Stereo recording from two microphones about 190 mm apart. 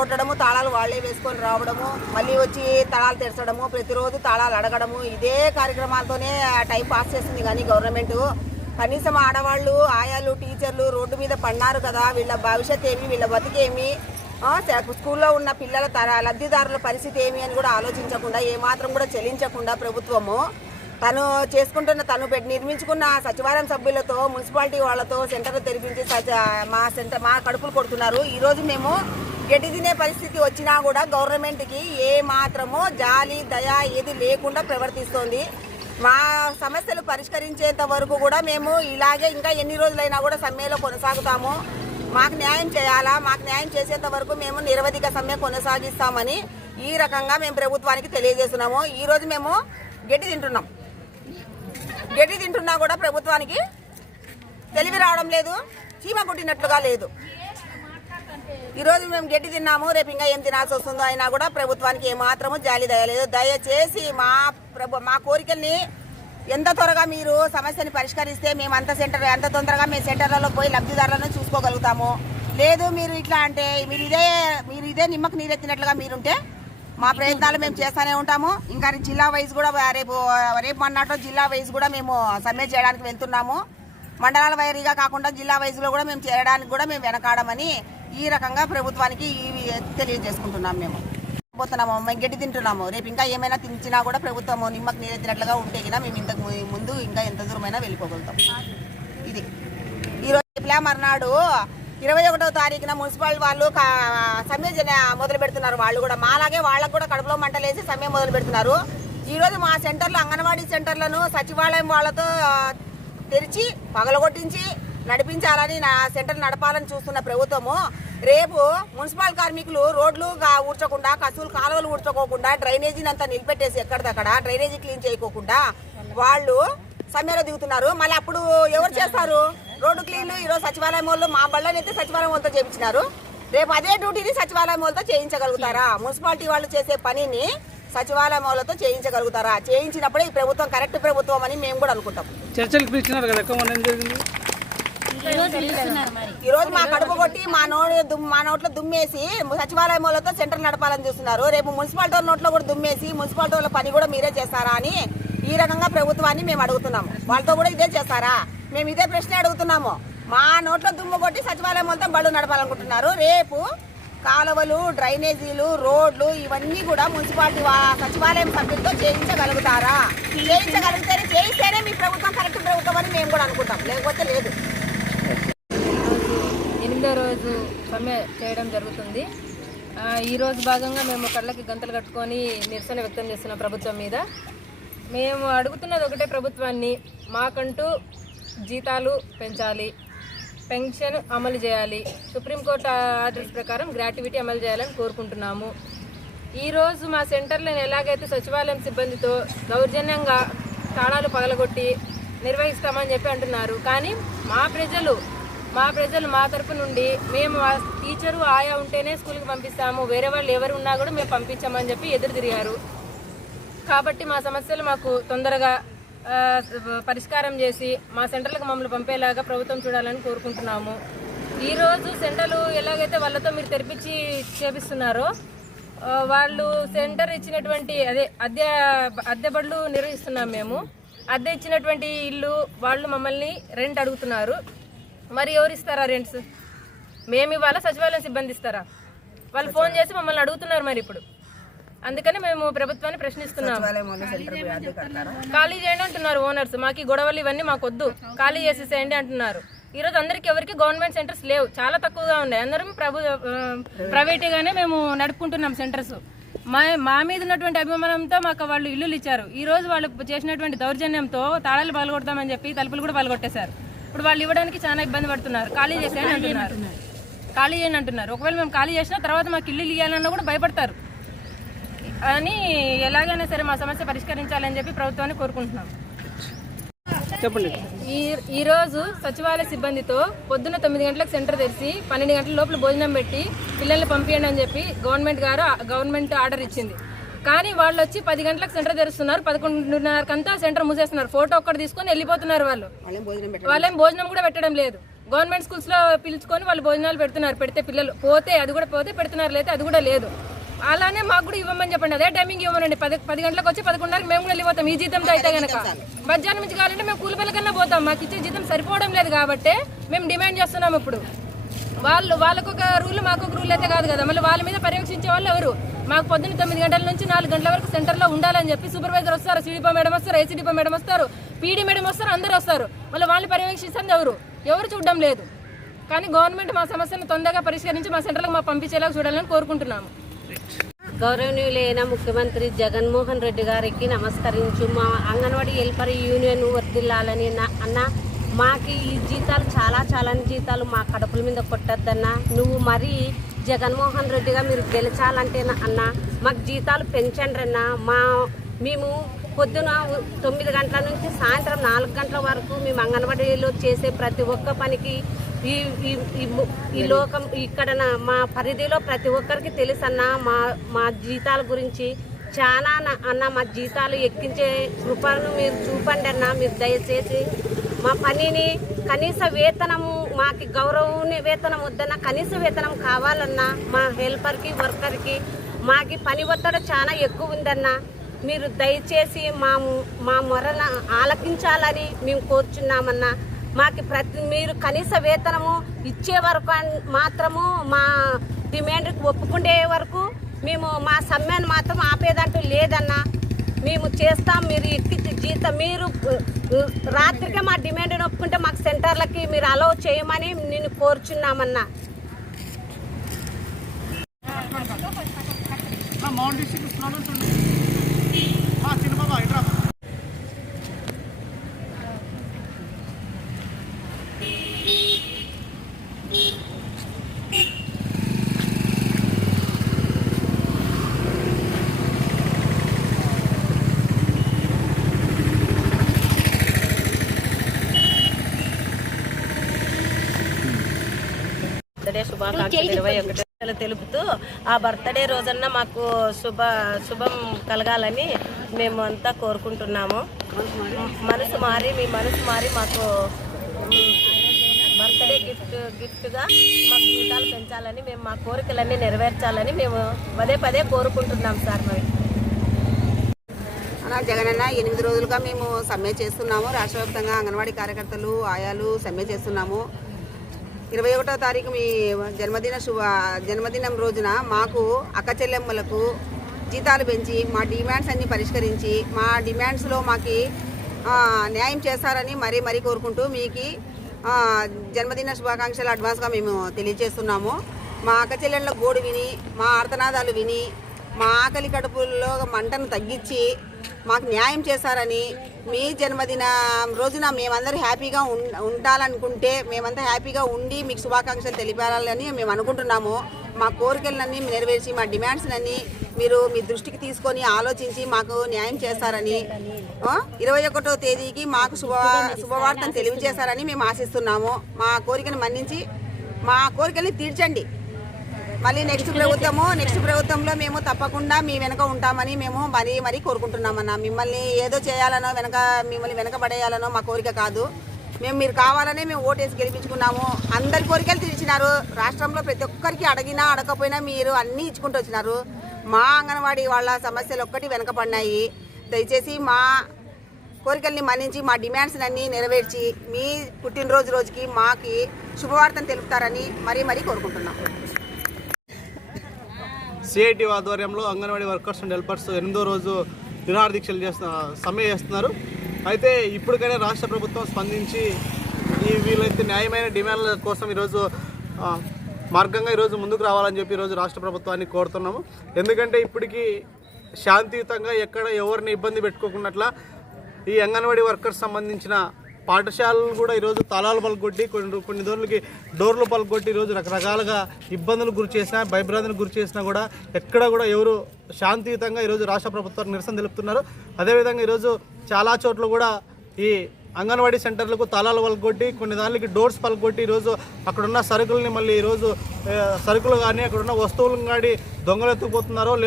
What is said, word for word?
కొట్టడము, తాళాలు వాళ్లే వేసుకొని రావడము, మళ్ళీ వచ్చి తాళాలు తెరచడము, ప్రతిరోజు తాళాలు అడగడము, ఇదే కార్యక్రమాలతోనే టైం పాస్ చేస్తుంది. కానీ గవర్నమెంట్ కనీసం ఆడవాళ్ళు, ఆయాలు, టీచర్లు రోడ్డు మీద పడినారు కదా, వీళ్ళ భవిష్యత్ ఏమి, వీళ్ళ బతికేమి, స్కూల్లో ఉన్న పిల్లల తర లబ్ధిదారుల పరిస్థితి ఏమి అని కూడా ఆలోచించకుండా, ఏమాత్రం కూడా చెల్లించకుండా ప్రభుత్వము తను చేసుకుంటున్న తను పెట్టి నిర్మించుకున్న సచివాలయం సభ్యులతో, మున్సిపాలిటీ వాళ్ళతో సెంటర్లు తెరిపించి మా సెంటర్ మా కడుపులు కొడుతున్నారు. ఈరోజు మేము గడ్డి తినే పరిస్థితి వచ్చినా కూడా గవర్నమెంట్కి ఏ మాత్రమో జాలి, దయ ఏది లేకుండా ప్రవర్తిస్తోంది. మా సమస్యలు పరిష్కరించేంత వరకు కూడా మేము ఇలాగే ఇంకా ఎన్ని రోజులైనా కూడా సమ్మెలో కొనసాగుతాము. మాకు న్యాయం చేయాలా, మాకు న్యాయం చేసేంత వరకు మేము నిరవధిక సమ్మె కొనసాగిస్తామని ఈ రకంగా మేము ప్రభుత్వానికి తెలియజేస్తున్నాము. ఈరోజు మేము గడ్డి తింటున్నాం. గడ్డి తింటున్నా కూడా ప్రభుత్వానికి తెలివి రావడం లేదు, చీమ కుట్టినట్లుగా లేదు. ఈరోజు మేము గడ్డి తిన్నాము, రేపు ఇంకా ఏం తినాల్సి వస్తుందో అయినా కూడా ప్రభుత్వానికి ఏమాత్రము జాలి దయలేదు. దయచేసి మా ప్రభు మా కోరికల్ని ఎంత త్వరగా మీరు సమస్యని పరిష్కరిస్తే మేము అంత సెంటర్ అంత తొందరగా మేము సెంటర్లలో పోయి లబ్ధిదారులను చూసుకోగలుగుతాము. లేదు మీరు ఇట్లా అంటే మీరు ఇదే మీరు ఇదే నిమ్మకు నీరెత్తినట్లుగా మీరుంటే మా ప్రయత్నాలు మేము చేస్తూనే ఉంటాము. ఇంకా జిల్లా వైజ్ కూడా రేపు రేపు మొన్నట్లో జిల్లా వైజ్ కూడా మేము సమ్మె చేయడానికి వెళ్తున్నాము. మండలాల వైరీగా కాకుండా జిల్లా వైజ్లో కూడా మేము చేరడానికి కూడా మేము వెనకాడమని ఈ రకంగా ప్రభుత్వానికి తెలియజేసుకుంటున్నాం. మేము పోతున్నాము, మేము గడ్డి తింటున్నాము. రేపు ఇంకా ఏమైనా తించినా కూడా ప్రభుత్వము నిమ్మకు నీరెత్తినట్లుగా ఉంటే కదా మేము ఇంతకు ముందు ఇంకా ఎంత దూరమైనా వెళ్ళిపోగలుగుతాం. ఇది ఈరోజు రేపులా మర్నాడు ఇరవై ఒకటో తారీఖున మున్సిపల్ వాళ్ళు సమ్మె మొదలు పెడుతున్నారు. వాళ్ళు కూడా మాలాగే వాళ్ళకు కూడా కడుపులో మంటలేసి సమ్మె మొదలు పెడుతున్నారు. ఈరోజు మా సెంటర్లో అంగన్వాడీ సెంటర్లను సచివాలయం వాళ్ళతో తెరిచి పగలగొట్టించి నడిపించాలని, నా సెంటర్ నడపాలని చూస్తున్న ప్రభుత్వము రేపు మున్సిపల్ కార్మికులు రోడ్లు ఊడ్చకుండా, కసులు కాలువలు ఊడ్చుకోకుండా, డ్రైనేజీని అంతా నిలిపెట్టేసి ఎక్కడిదక్కడ డ్రైనేజీ క్లీన్ చేయకోకుండా వాళ్ళు సమ్మెలో దిగుతున్నారు. మళ్ళీ అప్పుడు ఎవరు చేస్తారు రోడ్డు క్లీన్లు? ఈరోజు సచివాలయం వాళ్ళు మా బళ్ళనైతే సచివాలయం వాళ్ళతో చేయించినారు. రేపు అదే డ్యూటీని సచివాలయం వాళ్ళతో చేయించగలుగుతారా? మున్సిపాలిటీ వాళ్ళు చేసే పనిని సచివాలయం వాళ్ళతో చేయించగలుగుతారా? చేయించినప్పుడే ఈ ప్రభుత్వం కరెక్ట్ ప్రభుత్వం అని మేము కూడా అనుకుంటాం. చర్చలు పిలిచినారు కదా, ఈరోజు మా కడుపు కొట్టి మా నోటి మా నోట్లో దుమ్మేసి సచివాలయం వాళ్ళతో సెంటర్ నడపాలని చూస్తున్నారు. రేపు మున్సిపాలిటీ నోట్లో కూడా దుమ్మేసి మున్సిపాలిటీ వాళ్ళ పని కూడా మీరే చేస్తారా అని ఈ రకంగా ప్రభుత్వాన్ని మేము అడుగుతున్నాము. వాళ్ళతో కూడా ఇదే చేస్తారా? మేము ఇదే ప్రశ్న అడుగుతున్నాము. మా నోట్లో దుమ్ము కొట్టి సచివాలయం వాళ్ళతో బళ్ళు నడపాలనుకుంటున్నారు. రేపు కాలువలు, డ్రైనేజీలు, రోడ్లు ఇవన్నీ కూడా మున్సిపాలిటీ సచివాలయం సభ్యులతో చేయించగలుగుతారా? చేయించగలిగితేనే చేయిస్తేనే మీ ప్రభుత్వం కరెక్ట్ ప్రభుత్వం అని మేము కూడా అనుకుంటాం, లేకపోతే లేదు. ఎనిమిదో రోజు సమ్మె చేయడం జరుగుతుంది. ఈరోజు భాగంగా మేము కళ్ళకి గంతలు కట్టుకొని నిరసన వ్యక్తం చేస్తున్నాం ప్రభుత్వం మీద. మేము అడుగుతున్నది ఒకటే ప్రభుత్వాన్ని, మాకంటూ జీతాలు పెంచాలి, పెన్షన్ అమలు చేయాలి, సుప్రీంకోర్టు ఆర్డర్స్ ప్రకారం గ్రాట్యుటీ అమలు చేయాలని కోరుకుంటున్నాము. ఈరోజు మా సెంటర్లను ఎలాగైతే సచివాలయం సిబ్బందితో దౌర్జన్యంగా తాళాలు పగలగొట్టి నిర్వహిస్తామని చెప్పి అంటున్నారు. కానీ మా ప్రజలు మా ప్రజలు మా తరపు నుండి మేము టీచరు ఆయా ఉంటేనే స్కూల్కి పంపిస్తాము, వేరే వాళ్ళు ఎవరు ఉన్నా కూడా మేము పంపించామని చెప్పి ఎదురు తిరిగారు. కాబట్టి మా సమస్యలు మాకు తొందరగా పరిష్కారం చేసి మా సెంటర్లకు మమ్మల్ని పంపేలాగా ప్రభుత్వం చూడాలని కోరుకుంటున్నాము. ఈరోజు సెంటర్లు ఎలాగైతే వాళ్ళతో మీరు తెరిపించి చేపిస్తున్నారో, వాళ్ళు సెంటర్ ఇచ్చినటువంటి అదే అద్దె అద్దె బడులు నిర్వహిస్తున్నాం మేము. అద్దె ఇచ్చినటువంటి ఇల్లు వాళ్ళు మమ్మల్ని రెంట్ అడుగుతున్నారు. మరి ఎవరు ఇస్తారా రెంట్స్? మేము ఇవాళ సచివాలయం సిబ్బంది ఇస్తారా? వాళ్ళు ఫోన్ చేసి మమ్మల్ని అడుగుతున్నారు. మరి ఇప్పుడు అందుకని మేము ప్రభుత్వాన్ని ప్రశ్నిస్తున్నాము. ఖాళీ చేయండి అంటున్నారు ఓనర్స్. మాకు గొడవలు ఇవన్నీ మాకు వద్దు, ఖాళీ చేసేసేయండి అంటున్నారు. ఈరోజు అందరికి ఎవరికి గవర్నమెంట్ సెంటర్స్ లేవు, చాలా తక్కువగా ఉన్నాయి. అందరం ప్రభు ప్రైవేట్గానే మేము నడుపుకుంటున్నాం సెంటర్స్. మా మా మీద ఉన్నటువంటి అభిమానంతో మాకు వాళ్ళు ఇల్లులు ఇచ్చారు. ఈ రోజు వాళ్ళు చేసినటువంటి దౌర్జన్యంతో తాళాలు పగలగొడతామని చెప్పి తలుపులు కూడా పగలగొట్టేశారు. ఇప్పుడు వాళ్ళు ఇవ్వడానికి చాలా ఇబ్బంది పడుతున్నారు. ఖాళీ చేసేయండి అంటున్నారు, ఖాళీ చేయండి అంటున్నారు. ఒకవేళ మేము ఖాళీ చేసినా తర్వాత మాకు ఇల్లు ఇవ్వాలన్నా కూడా భయపడతారు అని ఎలాగైనా సరే మా సమస్య పరిష్కరించాలని చెప్పి ప్రభుత్వాన్ని కోరుకుంటున్నాం. చెప్పండి. ఈ ఈరోజు సచివాలయ సిబ్బందితో పొద్దున్న తొమ్మిది గంటలకు సెంటర్ తెరిచి పన్నెండు గంటల లోపల భోజనం పెట్టి పిల్లల్ని పంపించండి అని చెప్పి గవర్నమెంట్ గారు గవర్నమెంట్ ఆర్డర్ ఇచ్చింది. కానీ వాళ్ళు వచ్చి పది గంటలకు సెంటర్ తెరుస్తున్నారు, పదకొండున్నరకంతా సెంటర్ మూసేస్తున్నారు. ఫోటో ఒక్కటి తీసుకొని వెళ్ళిపోతున్నారు వాళ్ళు. వాళ్ళేం భోజనం కూడా పెట్టడం లేదు. గవర్నమెంట్ స్కూల్స్లో పిలుచుకొని వాళ్ళు భోజనాలు పెడుతున్నారు, పెడితే పిల్లలు పోతే అది కూడా పోతే పెడుతున్నారు, లేకపోతే అది కూడా లేదు. అలానే మాకు కూడా ఇవ్వమని చెప్పండి, అదే టైమింగ్ ఇవ్వమనండి. పది పది గంటలకు వచ్చి పదకొండున్నరకు మేము కూడా వెళ్ళిపోతాం. ఈ జీతంతో అయితే కనుక మధ్యాహ్నం నుంచి కావాలంటే మేము కూలి పనుల కన్నా పోతాం. మాకు ఇచ్చే జీతం సరిపోవడం లేదు కాబట్టి మేము డిమాండ్ చేస్తున్నాం. ఇప్పుడు వాళ్ళు వాళ్ళకు ఒక రూల్ మాకు ఒక రూల్ అయితే కాదు కదా, మళ్ళీ వాళ్ళ మీద పర్యవేక్షించే వాళ్ళు ఎవరు? మాకు పొద్దున్న తొమ్మిది గంటల నుంచి నాలుగు గంటల వరకు సెంటర్లో ఉండాలని చెప్పి సూపర్వైజర్ వస్తారు, సిడిపో మేడం వస్తారు, ఏసీడీపో మేడం వస్తారు, పీడీ మేడం వస్తారు, అందరూ వస్తారు. మళ్ళీ వాళ్ళని పర్యవేక్షిస్తుంది ఎవరు? ఎవరు చూడడం లేదు. కానీ గవర్నమెంట్ మా సమస్యను తొందరగా పరిష్కరించి మా సెంటర్లకు మా పంపించేలాగా చూడాలని కోరుకుంటున్నాము. గౌరవనీయులైన ముఖ్యమంత్రి జగన్మోహన్ రెడ్డి గారికి నమస్కరించు. మా అంగన్వాడీ హెల్పర్ యూనియన్ వర్ధిల్లాలని అన్న, మాకు ఈ జీతాలు చాలా చాలా జీతాలు మా కడుపుల మీద కొట్టద్దన్నా. నువ్వు మరీ జగన్మోహన్ రెడ్డిగా మీరు గెలిచాలంటే అన్న మాకు జీతాలు పెంచండి అన్న. మా మేము పొద్దున తొమ్మిది గంటల నుంచి సాయంత్రం నాలుగు గంటల వరకు మేము అంగన్వాడీలో చేసే ప్రతి ఒక్క పనికి ఈ ఈ లోకం ఇక్కడ మా పరిధిలో ప్రతి ఒక్కరికి తెలుసు అన్న. మా మా జీతాల గురించి చాలా అన్న, మా జీతాలు ఎక్కించే కృపను మీరు చూపండి అన్న. మీరు దయచేసి మా పనిని కనీస వేతనము, మాకు గౌరవం వేతనం వద్దన్న, కనీస వేతనం కావాలన్నా. మా హెల్పర్కి వర్కర్కి మాకు పని ఒత్తిడి చాలా ఎక్కువ ఉందన్న. మీరు దయచేసి మా మా మొరన ఆలకించాలని మేము కోరుచున్నామన్నా. మాకు ప్రతి మీరు కనీస వేతనము ఇచ్చే వరకు మాత్రము మా డిమాండ్కి ఒప్పుకునే వరకు మేము మా సమ్మెను మాత్రం ఆపేదంటూ లేదన్నా. మేము చేస్తాం. మీరు ఎక్కించి జీతం మీరు రాత్రికే మా డిమాండ్ని ఒప్పుకుంటే మాకు సెంటర్లకి మీరు అలౌ చేయమని నేను కోరుచున్నామన్నా. బర్త్డే శుభాకాంక్షలు ఇరవై ఒకటి తెలుపుతూ ఆ బర్త్డే రోజన్న మాకు శుభ శుభం కలగాలని మేము అంతా కోరుకుంటున్నాము. మనసు మారి మీ మనసు మారి మాకు బర్త్డే గిఫ్ట్ గిఫ్ట్గా మాకు జీతాలు పెంచాలని, మేము మా కోరికలన్నీ నెరవేర్చాలని మేము పదే పదే కోరుకుంటున్నాం సార్. మరి అలా జగనన్న ఎనిమిది రోజులుగా మేము సమ్మె చేస్తున్నాము. రాష్ట్ర వ్యాప్తంగా అంగన్వాడీ కార్యకర్తలు ఆయాలు సమ్మె చేస్తున్నాము. ఇరవై ఒకటో తారీఖు మీ జన్మదిన శుభ జన్మదినం రోజున మాకు అక్క చెల్లెమ్మలకు జీతాలు పెంచి మా డిమాండ్స్ అన్ని పరిష్కరించి మా డిమాండ్స్లో మాకు న్యాయం చేస్తారని మరీ మరీ కోరుకుంటూ మీకు జన్మదిన శుభాకాంక్షలు అడ్వాన్స్గా మేము తెలియజేస్తున్నాము. మా అక్క చెల్లెళ్ళ గోడు విని, మా ఆర్తనాదాలు విని, మా ఆకలి కడుపుల్లో మంటను తగ్గించి మాకు న్యాయం చేస్తారని, మీ జన్మదిన రోజున మేమందరూ హ్యాపీగా ఉండాలనుకుంటే మేమంతా హ్యాపీగా ఉండి మీకు శుభాకాంక్షలు తెలిపాలని మేము అనుకుంటున్నాము. మా కోరికలన్నీ నెరవేర్చి మా డిమాండ్స్లన్నీ మీరు మీ దృష్టికి తీసుకొని ఆలోచించి మాకు న్యాయం చేస్తారని, ఇరవై ఒకటో తేదీకి మాకు శుభ శుభవార్తను తెలియజేస్తారని మేము ఆశిస్తున్నాము. మా కోరికను మన్నించి మా కోరికల్ని తీర్చండి. మళ్ళీ నెక్స్ట్ ప్రభుత్వము నెక్స్ట్ ప్రభుత్వంలో మేము తప్పకుండా మీ వెనక ఉంటామని మేము మరీ మరీ కోరుకుంటున్నామన్నా. మిమ్మల్ని ఏదో చేయాలనో వెనక మిమ్మల్ని వెనకబడేయాలనో మా కోరిక కాదు. మేము మీరు కావాలనే మేము ఓటేసి గెలిపించుకున్నాము. అందరి కోరికలు తీర్చినారు. రాష్ట్రంలో ప్రతి ఒక్కరికి అడిగినా అడగకపోయినా మీరు అన్నీ ఇచ్చుకుంటూ వచ్చినారు. మా అంగన్వాడీ వాళ్ళ సమస్యలు ఒక్కటి వెనకబడినాయి. దయచేసి మా కోరికల్ని మన్నించి మా డిమాండ్స్ అన్నీ నెరవేర్చి మీ పుట్టినరోజు రోజుకి మాకి శుభవార్తను తెలుపుతారని మరీ మరీ కోరుకుంటున్నాం. సిఐటి ఆధ్వర్యంలో అంగన్వాడీ వర్కర్స్ అండ్ హెల్పర్స్ ఎనిమిదో రోజు నిరాహార దీక్షలు చేస్తున్న సమ్మె చేస్తున్నారు. అయితే ఇప్పటికైనా రాష్ట్ర ప్రభుత్వం స్పందించి ఈ వీళ్ళైతే న్యాయమైన డిమాండ్ల కోసం ఈరోజు మార్గంగా ఈరోజు ముందుకు రావాలని చెప్పి ఈరోజు రాష్ట్ర ప్రభుత్వాన్ని కోరుతున్నాము. ఎందుకంటే ఇప్పటికీ శాంతియుతంగా ఎక్కడ ఎవరిని ఇబ్బంది పెట్టుకోకున్నట్ల ఈ అంగన్వాడీ వర్కర్స్ సంబంధించిన పాఠశాలలు కూడా ఈరోజు తాళాలు పలుకొట్టి కొన్ని కొన్ని రోజులకి డోర్లు పలుకొట్టి ఈరోజు రకరకాలుగా ఇబ్బందులు గురి చేసినా భయభ్రాంతులకు గురి చేసినా కూడా ఎక్కడ కూడా ఎవరు శాంతియుతంగా ఈరోజు రాష్ట్ర ప్రభుత్వానికి నిరసన తెలుపుతున్నారు. అదేవిధంగా ఈరోజు చాలా చోట్ల కూడా ఈ అంగన్వాడీ సెంటర్లకు తాళాలు పలుకొట్టి కొన్ని దానికి డోర్స్ పలుకొట్టి ఈరోజు అక్కడున్న సరుకులని మళ్ళీ ఈరోజు సరుకులు కానీ అక్కడున్న వస్తువులను కానీ దొంగలెత్తుకుపోతున్నారో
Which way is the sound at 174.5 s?
65° left (ahead or behind).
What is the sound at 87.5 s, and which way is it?
Speech, 20° left (ahead or behind).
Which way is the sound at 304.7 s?
5° right (ahead or behind).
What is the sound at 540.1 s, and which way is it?
A man's voice, centre (ahead or behind).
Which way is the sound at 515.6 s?
5° right (ahead or behind).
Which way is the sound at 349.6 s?
5° left (ahead or behind).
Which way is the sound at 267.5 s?
Centre (ahead or behind).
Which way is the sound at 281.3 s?
Centre (ahead or behind).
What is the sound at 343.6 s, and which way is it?
Speech, 5° left (ahead or behind).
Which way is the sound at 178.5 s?
5° left (ahead or behind).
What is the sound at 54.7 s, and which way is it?
Speech, 10° left (ahead or behind).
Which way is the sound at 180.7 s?
5° left (ahead or behind).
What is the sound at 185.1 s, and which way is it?
A man's voice, 10° left (ahead or behind).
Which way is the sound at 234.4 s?
5° left (ahead or behind).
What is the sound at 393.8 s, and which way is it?
Speech, centre (ahead or behind).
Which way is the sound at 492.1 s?
Centre (ahead or behind).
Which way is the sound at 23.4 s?
10° left (ahead or behind).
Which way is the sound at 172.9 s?
10° left (ahead or behind).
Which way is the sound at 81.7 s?
20° left (ahead or behind).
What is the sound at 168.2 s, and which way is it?
A man's voice, 5° left (ahead or behind).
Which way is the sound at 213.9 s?
5° left (ahead or behind).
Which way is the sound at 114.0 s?
5° left (ahead or behind).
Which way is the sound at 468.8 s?
Centre (ahead or behind).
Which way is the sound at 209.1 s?
5° left (ahead or behind).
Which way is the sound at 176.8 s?
35° left (ahead or behind).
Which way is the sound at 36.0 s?
10° left (ahead or behind).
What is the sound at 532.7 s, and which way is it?
Speech, 15° right (ahead or behind).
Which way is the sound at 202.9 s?
5° left (ahead or behind).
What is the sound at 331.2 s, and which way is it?
Speech, centre (ahead or behind).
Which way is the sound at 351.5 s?
Centre (ahead or behind).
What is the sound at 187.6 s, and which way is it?
Speech, 10° left (ahead or behind).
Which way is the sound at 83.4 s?
5° left (ahead or behind).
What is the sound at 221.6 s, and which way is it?
Speech, 5° left (ahead or behind).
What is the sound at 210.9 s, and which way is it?
Speech, 5° left (ahead or behind).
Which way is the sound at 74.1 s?
Centre (ahead or behind).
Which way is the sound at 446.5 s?
55° left (ahead or behind).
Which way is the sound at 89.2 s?
20° left (ahead or behind).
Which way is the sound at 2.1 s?
5° left (ahead or behind).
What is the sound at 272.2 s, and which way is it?
Speech, centre (ahead or behind).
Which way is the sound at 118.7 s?
10° left (ahead or behind).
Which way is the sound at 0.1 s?
10° left (ahead or behind).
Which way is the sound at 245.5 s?
Centre (ahead or behind).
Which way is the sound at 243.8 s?
25° left (ahead or behind).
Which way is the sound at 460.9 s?
Centre (ahead or behind).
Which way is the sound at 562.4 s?
5° right (ahead or behind).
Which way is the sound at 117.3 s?
25° left (ahead or behind).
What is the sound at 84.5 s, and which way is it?
Speech, 20° left (ahead or behind).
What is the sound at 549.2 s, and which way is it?
A man's voice, centre (ahead or behind).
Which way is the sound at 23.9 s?
10° left (ahead or behind).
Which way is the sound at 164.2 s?
10° left (ahead or behind).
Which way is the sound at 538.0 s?
20° left (ahead or behind).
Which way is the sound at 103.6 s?
5° left (ahead or behind).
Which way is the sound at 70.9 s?
20° left (ahead or behind).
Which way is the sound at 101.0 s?
Centre (ahead or behind).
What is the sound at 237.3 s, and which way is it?
Speech, 5° left (ahead or behind).